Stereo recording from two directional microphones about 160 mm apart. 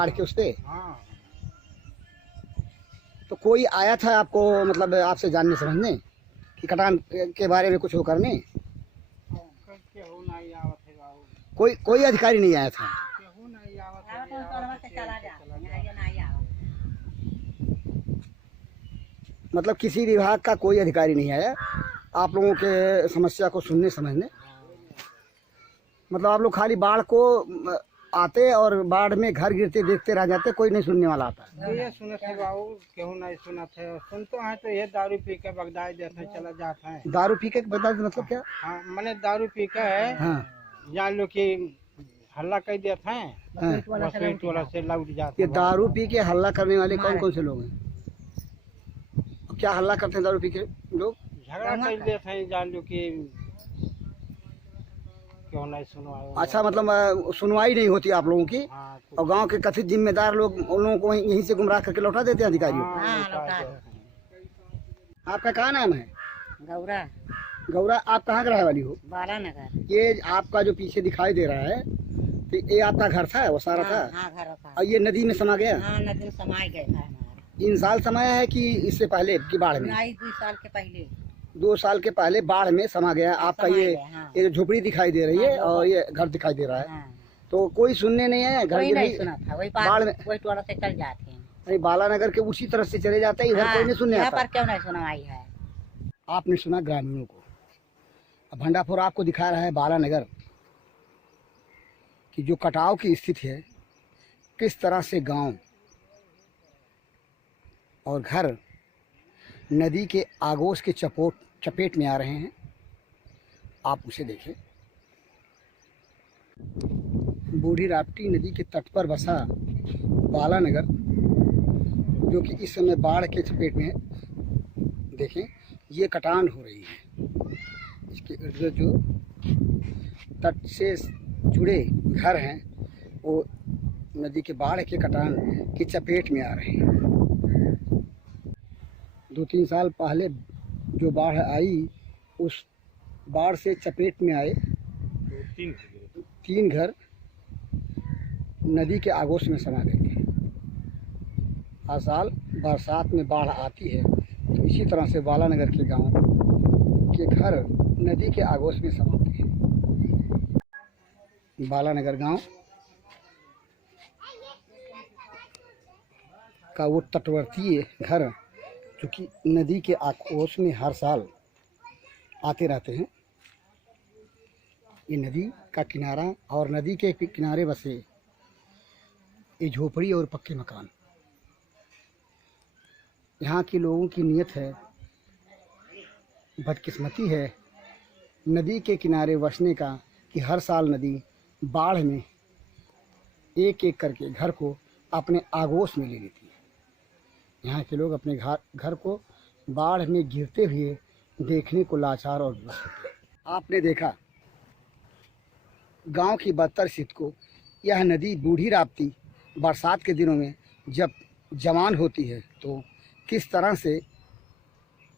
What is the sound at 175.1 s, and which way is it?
Speech, 35° right (ahead or behind).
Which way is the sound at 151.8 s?
35° right (ahead or behind).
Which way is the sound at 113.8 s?
10° left (ahead or behind).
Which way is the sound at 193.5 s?
25° right (ahead or behind).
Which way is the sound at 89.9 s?
20° right (ahead or behind).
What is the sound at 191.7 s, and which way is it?
Speech, 25° right (ahead or behind).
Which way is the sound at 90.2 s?
Centre (ahead or behind).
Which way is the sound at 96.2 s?
15° left (ahead or behind).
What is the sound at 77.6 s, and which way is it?
Speech, 25° right (ahead or behind).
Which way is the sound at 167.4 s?
25° right (ahead or behind).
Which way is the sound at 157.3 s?
35° right (ahead or behind).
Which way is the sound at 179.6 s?
20° right (ahead or behind).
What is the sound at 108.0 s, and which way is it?
A man's voice, 10° left (ahead or behind).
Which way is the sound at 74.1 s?
45° right (ahead or behind).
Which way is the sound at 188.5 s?
20° right (ahead or behind).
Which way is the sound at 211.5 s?
10° left (ahead or behind).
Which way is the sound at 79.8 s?
75° right (ahead or behind).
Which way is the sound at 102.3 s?
15° left (ahead or behind).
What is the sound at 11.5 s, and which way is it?
Speech, 25° right (ahead or behind).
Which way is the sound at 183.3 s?
15° right (ahead or behind).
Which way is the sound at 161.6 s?
35° right (ahead or behind).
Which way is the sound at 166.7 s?
30° right (ahead or behind).